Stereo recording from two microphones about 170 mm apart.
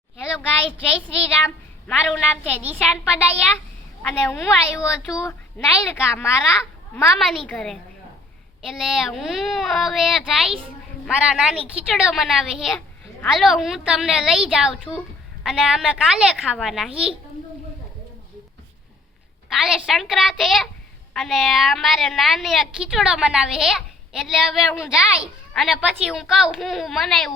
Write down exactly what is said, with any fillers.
Hello guys, જય શ્રી રામ. મારું નામ છે દિશાન પડાયા અને હું આવ્યો છું નાયડકા મારા મામાની ઘરે. એટલે હું હવે જઈશ, મારા નાની ખીચડો બનાવે છે. હાલો હું તમને લઈ જાઉં છું અને અમે કાલે ખાવાના હી. કાલે સંક્રાંત છે અને અમારે નાની ખીચડો બનાવે છે. એટલે હવે હું જાય અને પછી હું કહું હું બનાવ્યું.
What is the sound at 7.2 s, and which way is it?
Speech, centre (ahead or behind).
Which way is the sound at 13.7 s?
5° right (ahead or behind).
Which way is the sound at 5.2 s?
15° left (ahead or behind).